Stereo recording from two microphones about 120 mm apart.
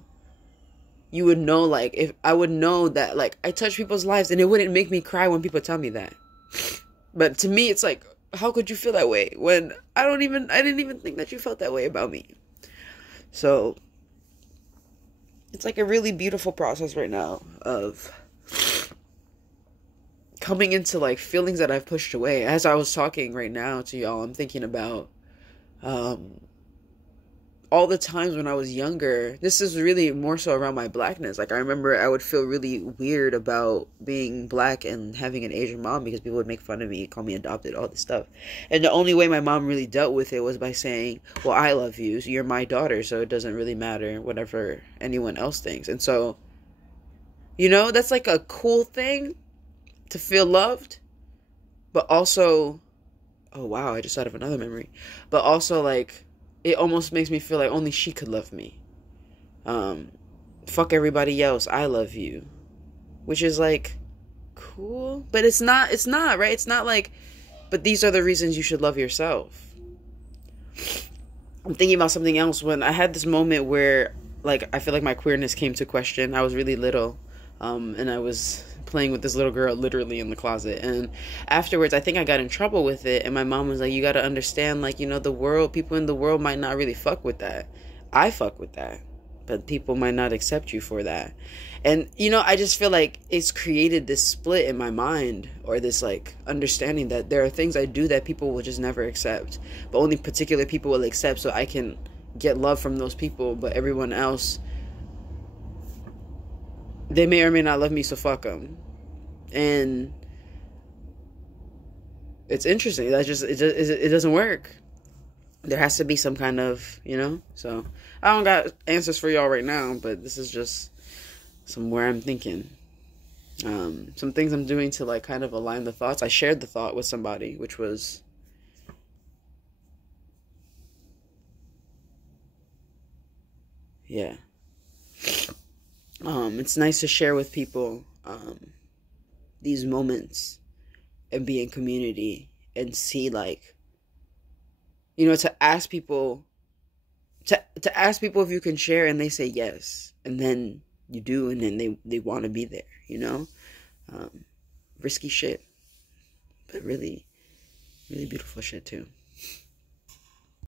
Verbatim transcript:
you would know, like, if I would know that, like, I touch people's lives, and it wouldn't make me cry when people tell me that. But to me, it's like, how could you feel that way when I don't even, I didn't even think that you felt that way about me. So it's like a really beautiful process right now of coming into, like, feelings that I've pushed away. As I was talking right now to y'all, I'm thinking about um, all the times when I was younger. This is really more so around my blackness. Like, I remember I would feel really weird about being black and having an Asian mom because people would make fun of me, call me adopted, all this stuff. And the only way my mom really dealt with it was by saying, well, I love you, so you're my daughter, so it doesn't really matter whatever anyone else thinks. And so, you know, that's like a cool thing to feel loved, but also, oh wow, I just thought of another memory, but also, like, it almost makes me feel like only she could love me. Um, fuck everybody else, I love you. Which is, like, cool, but it's not, it's not, right? It's not like, but these are the reasons you should love yourself. I'm thinking about something else when I had this moment where, like, I feel like my queerness came to question. I was really little, um, and I was playing with this little girl literally in the closet, and afterwards I think I got in trouble with it, and my mom was like, you got to understand, like, you know, the world, people in the world might not really fuck with that. I fuck with that, but people might not accept you for that. And, you know, I just feel like it's created this split in my mind, or this, like, understanding that there are things I do that people will just never accept, but only particular people will accept, so I can get love from those people, but everyone else, they may or may not love me, so fuck them. And it's interesting. That's just, it, just, it doesn't work. There has to be some kind of, you know? So, I don't got answers for y'all right now, but this is just somewhere I'm thinking. Um, some things I'm doing to, like, kind of align the thoughts. I shared the thought with somebody, which was, yeah. Um, it's nice to share with people, um, these moments and be in community and see, like, you know, to ask people, to, to ask people if you can share, and they say yes, and then you do, and then they, they want to be there, you know, um, risky shit, but really, really beautiful shit too.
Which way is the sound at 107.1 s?
25° left (ahead or behind).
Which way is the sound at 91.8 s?
30° left (ahead or behind).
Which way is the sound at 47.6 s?
25° left (ahead or behind).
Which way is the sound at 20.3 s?
30° left (ahead or behind).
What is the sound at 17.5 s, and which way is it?
Sneeze, 20° left (ahead or behind).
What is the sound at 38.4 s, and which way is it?
Speech, 5° left (ahead or behind).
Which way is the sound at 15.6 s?
Centre (ahead or behind).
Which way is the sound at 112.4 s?
30° left (ahead or behind).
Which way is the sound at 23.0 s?
30° left (ahead or behind).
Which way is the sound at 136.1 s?
30° left (ahead or behind).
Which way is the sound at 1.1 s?
35° left (ahead or behind).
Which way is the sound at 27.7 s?
35° left (ahead or behind).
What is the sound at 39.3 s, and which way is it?
Speech, 20° left (ahead or behind).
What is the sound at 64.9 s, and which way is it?
Speech, 25° left (ahead or behind).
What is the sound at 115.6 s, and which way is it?
Speech, 25° left (ahead or behind).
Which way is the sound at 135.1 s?
30° left (ahead or behind).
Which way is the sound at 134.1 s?
20° left (ahead or behind).